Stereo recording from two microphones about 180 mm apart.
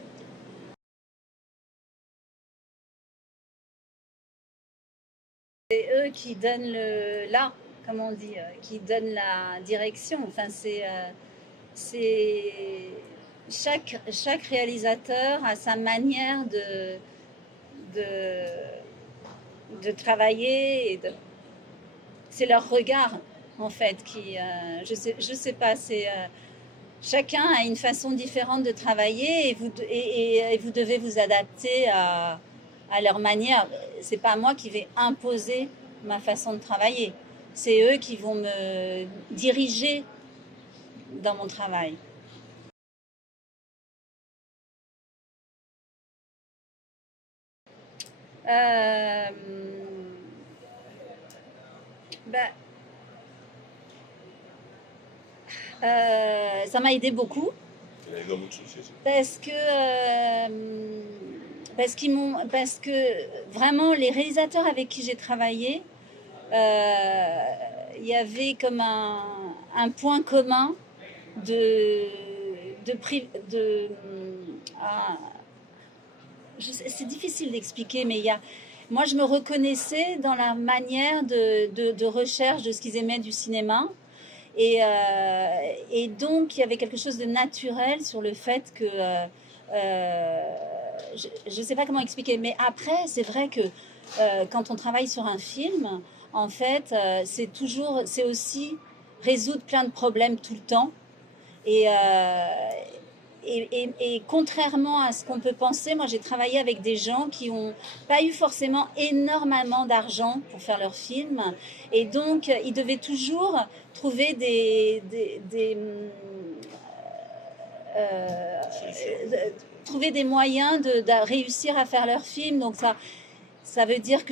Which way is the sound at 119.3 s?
40° right (ahead or behind).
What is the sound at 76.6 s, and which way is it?
A woman's voice, 50° right (ahead or behind).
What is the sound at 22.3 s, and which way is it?
A woman's voice, 50° right (ahead or behind).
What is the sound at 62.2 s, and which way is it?
A woman's voice, 40° right (ahead or behind).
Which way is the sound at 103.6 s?
40° right (ahead or behind).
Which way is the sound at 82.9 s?
40° right (ahead or behind).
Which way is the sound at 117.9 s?
45° right (ahead or behind).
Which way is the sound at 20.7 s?
50° right (ahead or behind).